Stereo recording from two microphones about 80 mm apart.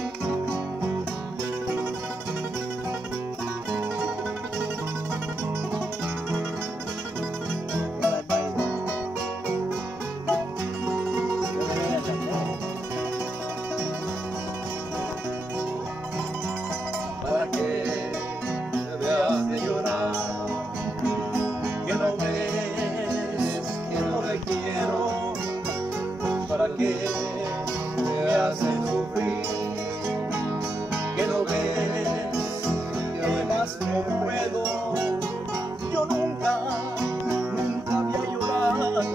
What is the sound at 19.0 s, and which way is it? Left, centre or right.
Music, centre.